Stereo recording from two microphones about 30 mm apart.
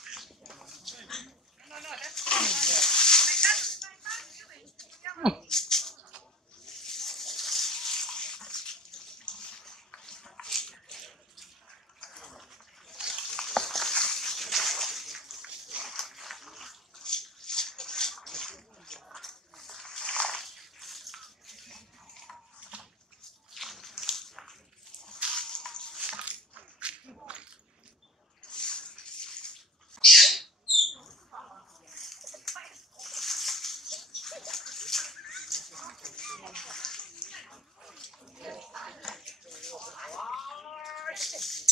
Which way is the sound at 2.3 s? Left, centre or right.
Left.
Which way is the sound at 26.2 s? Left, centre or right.
Right.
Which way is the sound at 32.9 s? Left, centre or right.
Centre.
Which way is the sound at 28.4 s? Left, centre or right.
Left.